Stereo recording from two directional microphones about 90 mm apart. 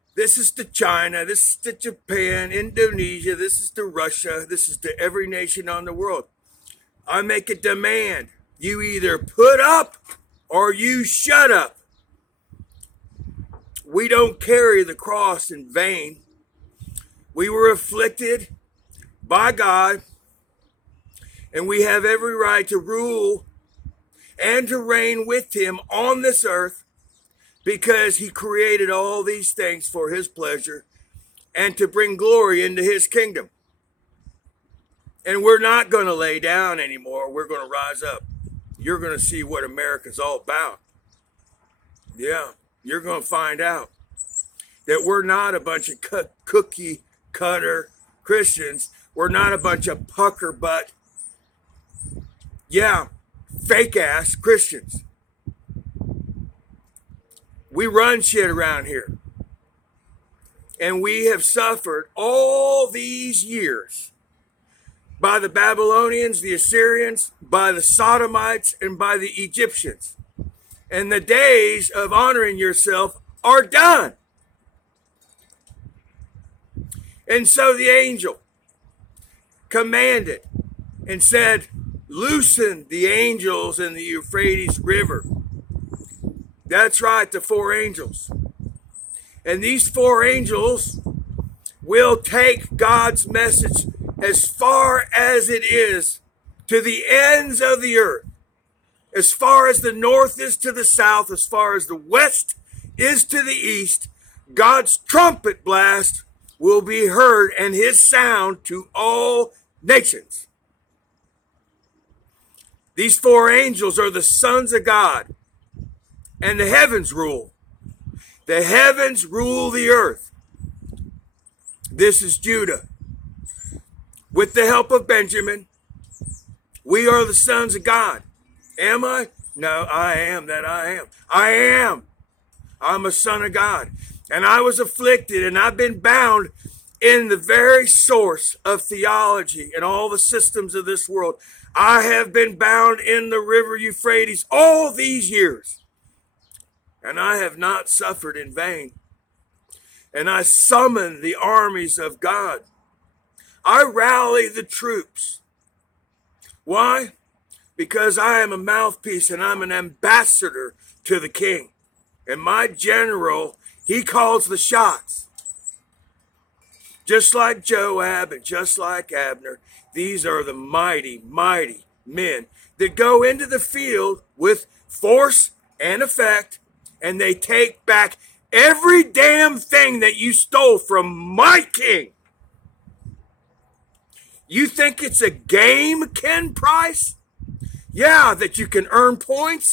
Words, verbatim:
This is to China, this is to Japan, Indonesia, this is to Russia, this is to every nation on the world. I make a demand. You either put up or you shut up. We don't carry the cross in vain. We were afflicted by God, and we have every right to rule and to reign with him on this earth, because he created all these things for his pleasure and to bring glory into his kingdom. And we're not going to lay down anymore. We're going to rise up. You're going to see what America's all about. Yeah, you're going to find out that we're not a bunch of cookie cutter Christians. We're not a bunch of pucker butt, yeah, fake ass Christians. We run shit around here. And we have suffered all these years by the Babylonians, the Assyrians, by the Sodomites, and by the Egyptians. And the days of honoring yourself are done. And so the angel commanded and said, loosen the angels in the Euphrates River. That's right, the four angels. And these four angels will take God's message as far as it is to the ends of the earth. As far as the north is to the south, as far as the west is to the east, God's trumpet blast will be heard, and his sound to all nations. These four angels are the sons of God. And the heavens rule. The heavens rule the earth. This is Judah. With the help of Benjamin, we are the sons of God. Am I? No, I am that I am. I am. I'm a son of God. And I was afflicted, and I've been bound in the very source of theology and all the systems of this world. I have been bound in the river Euphrates all these years. And I have not suffered in vain. And I summon the armies of God. I rally the troops. Why? Because I am a mouthpiece and I'm an ambassador to the king. And my general, he calls the shots. Just like Joab and just like Abner, these are the mighty, mighty men that go into the field with force and effect, and they take back every damn thing that you stole from my king. You think it's a game, Ken Price? Yeah, that you can earn points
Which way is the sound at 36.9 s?
20° left (ahead or behind).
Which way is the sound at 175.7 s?
5° left (ahead or behind).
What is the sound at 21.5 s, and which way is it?
A man's voice, centre (ahead or behind).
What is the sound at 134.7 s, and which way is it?
Speech, centre (ahead or behind).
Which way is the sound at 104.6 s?
20° left (ahead or behind).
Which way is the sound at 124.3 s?
Centre (ahead or behind).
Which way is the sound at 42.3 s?
15° left (ahead or behind).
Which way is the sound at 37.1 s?
5° right (ahead or behind).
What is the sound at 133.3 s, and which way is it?
Speech, 15° left (ahead or behind).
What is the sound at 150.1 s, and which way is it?
Speech, 15° left (ahead or behind).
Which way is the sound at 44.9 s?
5° left (ahead or behind).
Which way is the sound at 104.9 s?
Centre (ahead or behind).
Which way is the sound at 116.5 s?
Centre (ahead or behind).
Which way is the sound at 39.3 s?
15° left (ahead or behind).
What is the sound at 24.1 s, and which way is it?
Speech, 5° right (ahead or behind).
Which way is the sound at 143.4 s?
Centre (ahead or behind).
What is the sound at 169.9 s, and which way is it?
Speech, 20° left (ahead or behind).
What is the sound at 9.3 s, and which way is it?
A man's voice, 5° right (ahead or behind).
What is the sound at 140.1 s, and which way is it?
Speech, centre (ahead or behind).